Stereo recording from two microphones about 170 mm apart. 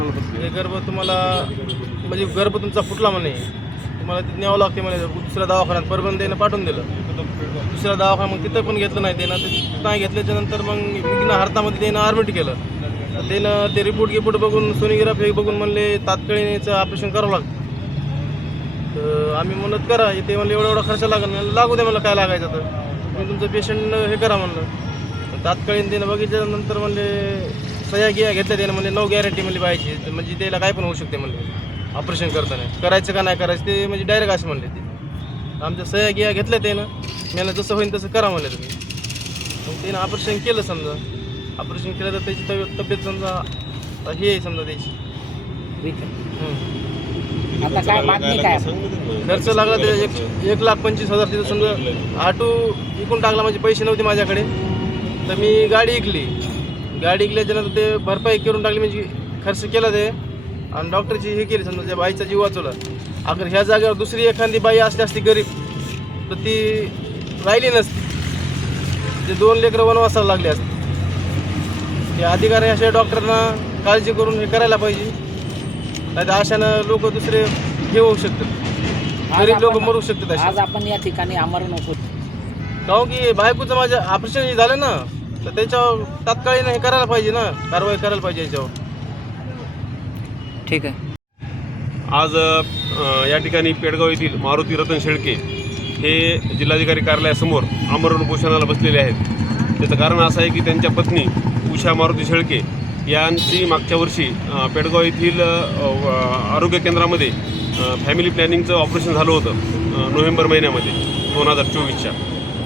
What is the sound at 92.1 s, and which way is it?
Speech, 5° right (ahead or behind).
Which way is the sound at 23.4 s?
5° right (ahead or behind).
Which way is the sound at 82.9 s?
10° right (ahead or behind).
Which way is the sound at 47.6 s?
45° right (ahead or behind).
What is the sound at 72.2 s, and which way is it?
Speech, 10° right (ahead or behind).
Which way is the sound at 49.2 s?
10° right (ahead or behind).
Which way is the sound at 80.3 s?
40° right (ahead or behind).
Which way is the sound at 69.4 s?
5° right (ahead or behind).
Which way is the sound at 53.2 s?
10° right (ahead or behind).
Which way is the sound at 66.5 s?
5° right (ahead or behind).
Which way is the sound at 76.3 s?
10° right (ahead or behind).